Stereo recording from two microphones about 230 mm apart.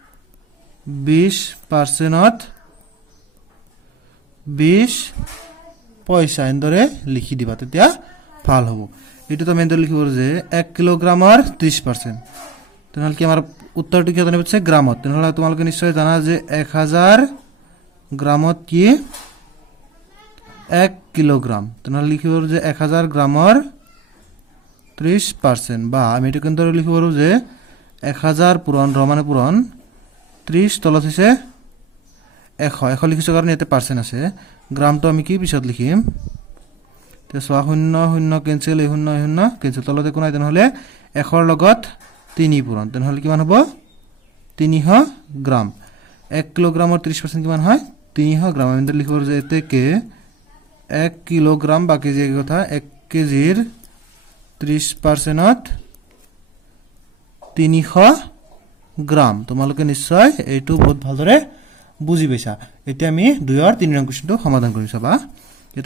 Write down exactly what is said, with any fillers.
বিশ পার্সেন্টত বিশ পয়সা এনেদৰে লিখি দিবা, তেতিয়া ভাল হ'ব। এইটো আমি এনেদৰে লিখিব যে এক কিলোগ্ৰামৰ ত্ৰিশ পাৰ্চেণ্ট, তেনেহ'লে কি আমাৰ উত্তৰটো কি জানিব আছে গ্ৰামত। তেনেহ'লে তোমালোকে নিশ্চয় জানা যে এক হাজাৰ গ্ৰামত কি এক কিলোগ্ৰাম, তেনেহ'লে লিখিব যে এক হাজাৰ গ্ৰামৰ ত্ৰিশ পাৰ্চেণ্ট, বা আমি এইটো কেনেদৰে লিখিব পাৰোঁ যে এক হাজাৰ পূৰণ ৰ মানে পূৰণ ত্ৰিশ তলত হৈছে এশ, এশ লিখিছোঁ কাৰণ ইয়াতে পাৰ্চেণ্ট আছে, গ্ৰামটো আমি কি পিছত লিখিম। এতিয়া চোৱা শূন্য শূন্য কেঞ্চেল, এই শূন্য শূন্য কেঞ্চেল, তলত একো নাই, তেনেহ'লে এশৰ লগত তিনি পূৰণ, তেনেহ'লে কিমান হ'ব তিনিশ গ্ৰাম। এক কিলোগ্ৰামৰ ত্ৰিশ পাৰ্চেণ্ট কিমান হয় তিনিশ গ্ৰাম। আমি লিখিব যে এতেকে এক কিলোগ্ৰাম বা কেজি এক কথা, এক কেজিৰ ত্ৰিশ পাৰ্চেণ্টত তিনিশ গ্ৰাম। তোমালোকে নিশ্চয় এইটো বহুত ভালদৰে বুজি পাইছা। এতিয়া আমি দুইৰ তিনি নং কুৱেশ্যনটো সমাধান কৰি চাবা।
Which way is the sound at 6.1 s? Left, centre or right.
Right.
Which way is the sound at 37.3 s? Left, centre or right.
Right.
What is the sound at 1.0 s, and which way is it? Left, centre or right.
A man's voice, right.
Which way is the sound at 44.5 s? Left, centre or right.
Right.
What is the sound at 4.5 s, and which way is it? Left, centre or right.
A man's voice, right.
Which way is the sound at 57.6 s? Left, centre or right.
Right.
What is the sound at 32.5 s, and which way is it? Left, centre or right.
A man's voice, right.